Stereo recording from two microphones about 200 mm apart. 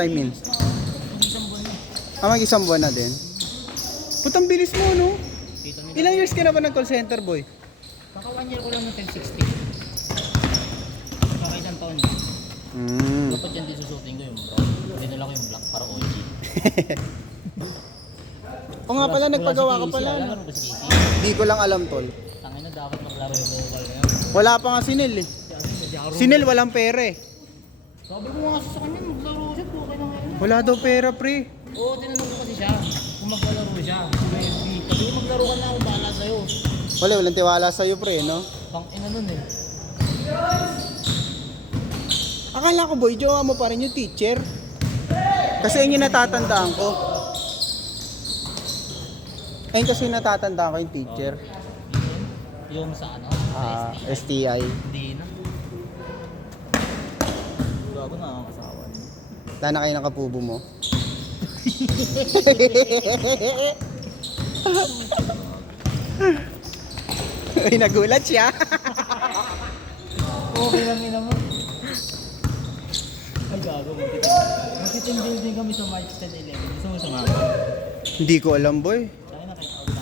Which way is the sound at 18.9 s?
30° right (ahead or behind).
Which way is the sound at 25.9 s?
50° left (ahead or behind).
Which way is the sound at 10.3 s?
15° left (ahead or behind).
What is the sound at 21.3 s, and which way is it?
Speech, 20° right (ahead or behind).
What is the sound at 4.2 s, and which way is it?
Speech, 45° left (ahead or behind).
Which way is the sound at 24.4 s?
20° left (ahead or behind).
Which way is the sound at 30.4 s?
50° left (ahead or behind).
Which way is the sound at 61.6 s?
15° left (ahead or behind).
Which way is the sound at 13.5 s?
25° left (ahead or behind).